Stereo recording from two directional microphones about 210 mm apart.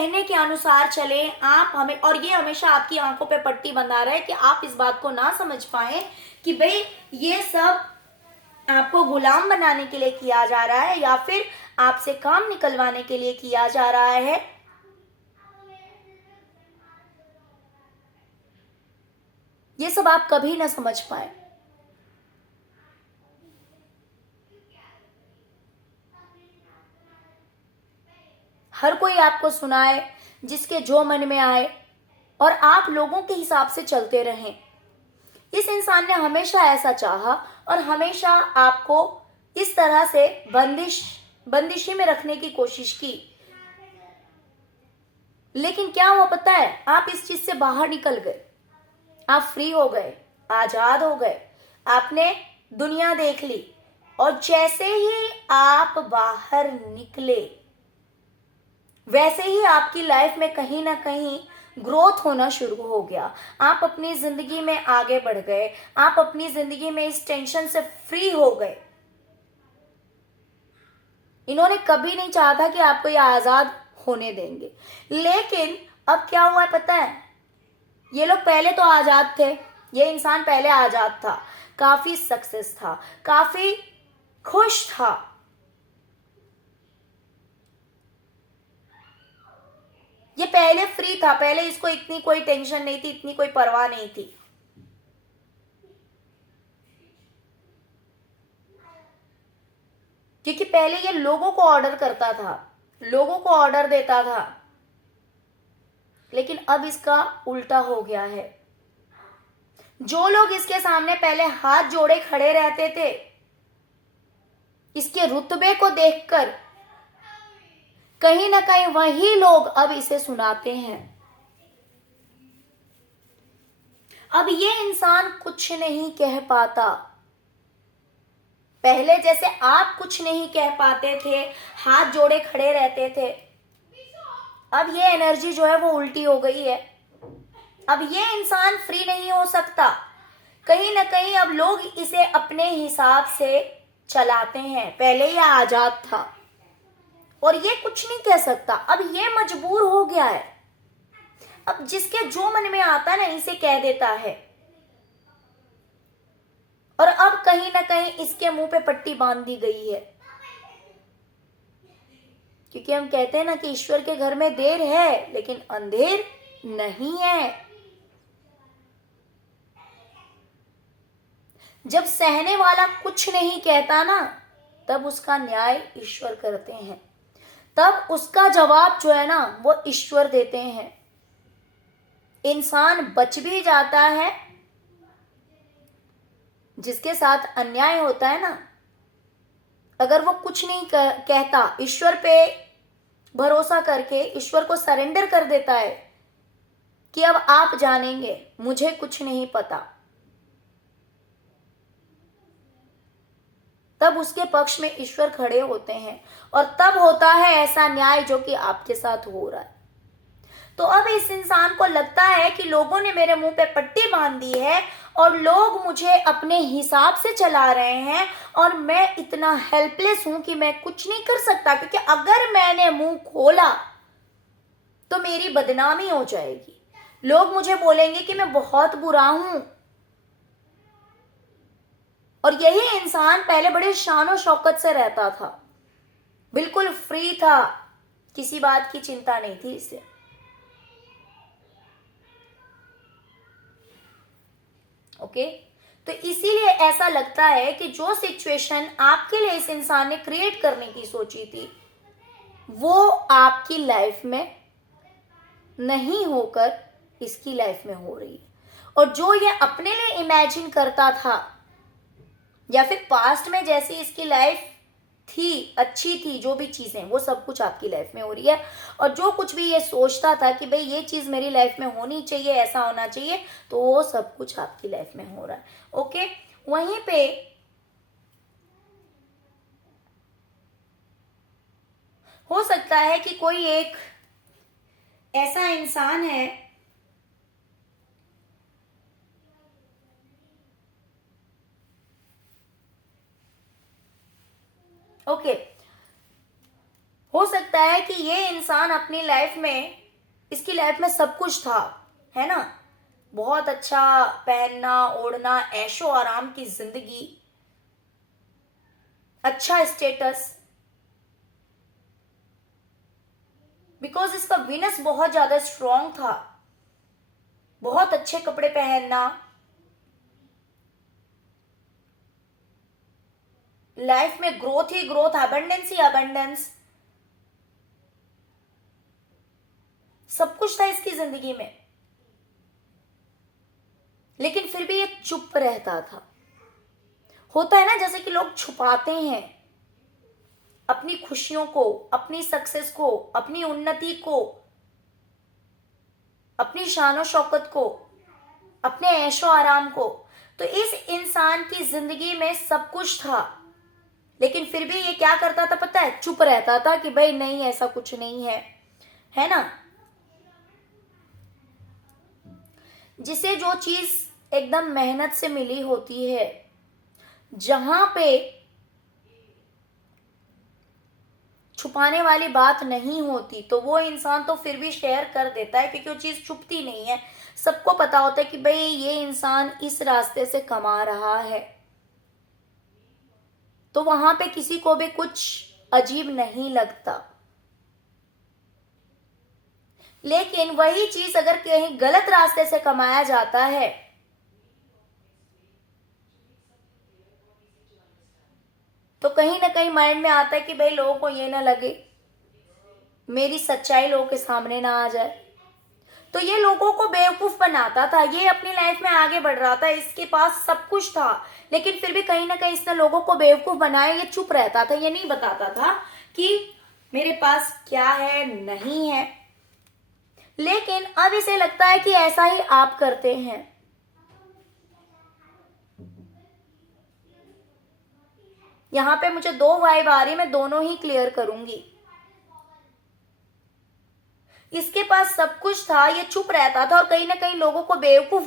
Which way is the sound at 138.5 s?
15° right (ahead or behind).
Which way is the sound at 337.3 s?
20° right (ahead or behind).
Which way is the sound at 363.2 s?
15° right (ahead or behind).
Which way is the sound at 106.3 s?
15° right (ahead or behind).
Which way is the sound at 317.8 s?
10° right (ahead or behind).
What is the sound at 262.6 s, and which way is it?
A woman's voice, 15° right (ahead or behind).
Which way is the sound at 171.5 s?
15° right (ahead or behind).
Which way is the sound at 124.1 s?
30° right (ahead or behind).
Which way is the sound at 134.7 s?
15° right (ahead or behind).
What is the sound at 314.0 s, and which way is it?
Speech, 10° right (ahead or behind).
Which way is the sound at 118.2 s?
20° right (ahead or behind).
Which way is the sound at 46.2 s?
15° right (ahead or behind).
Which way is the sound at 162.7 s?
15° right (ahead or behind).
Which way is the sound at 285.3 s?
30° right (ahead or behind).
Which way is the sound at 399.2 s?
15° right (ahead or behind).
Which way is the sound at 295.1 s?
15° right (ahead or behind).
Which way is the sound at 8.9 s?
30° right (ahead or behind).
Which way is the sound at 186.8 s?
15° right (ahead or behind).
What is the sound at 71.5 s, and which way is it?
A woman's voice, 15° right (ahead or behind).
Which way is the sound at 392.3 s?
15° right (ahead or behind).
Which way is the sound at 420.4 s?
10° right (ahead or behind).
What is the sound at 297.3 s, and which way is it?
A woman's voice, 15° right (ahead or behind).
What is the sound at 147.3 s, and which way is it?
A woman's voice, 15° right (ahead or behind).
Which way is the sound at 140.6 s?
15° right (ahead or behind).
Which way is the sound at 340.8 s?
15° right (ahead or behind).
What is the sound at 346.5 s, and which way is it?
A woman's voice, 15° right (ahead or behind).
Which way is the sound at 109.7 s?
15° right (ahead or behind).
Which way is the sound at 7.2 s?
35° right (ahead or behind).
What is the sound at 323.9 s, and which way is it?
A woman's voice, 15° right (ahead or behind).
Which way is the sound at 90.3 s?
15° right (ahead or behind).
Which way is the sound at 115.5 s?
20° right (ahead or behind).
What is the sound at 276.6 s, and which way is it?
A woman's voice, 15° right (ahead or behind).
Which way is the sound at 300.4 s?
15° right (ahead or behind).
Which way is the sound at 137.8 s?
15° right (ahead or behind).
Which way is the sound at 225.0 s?
15° right (ahead or behind).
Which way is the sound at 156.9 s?
15° right (ahead or behind).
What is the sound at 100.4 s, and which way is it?
A child's voice, 15° right (ahead or behind).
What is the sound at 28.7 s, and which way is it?
A woman's voice, 15° right (ahead or behind).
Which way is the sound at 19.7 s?
15° right (ahead or behind).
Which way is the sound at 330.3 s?
15° right (ahead or behind).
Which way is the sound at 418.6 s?
20° right (ahead or behind).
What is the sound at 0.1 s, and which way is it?
A woman's voice, 25° right (ahead or behind).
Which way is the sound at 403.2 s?
15° right (ahead or behind).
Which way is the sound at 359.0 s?
20° right (ahead or behind).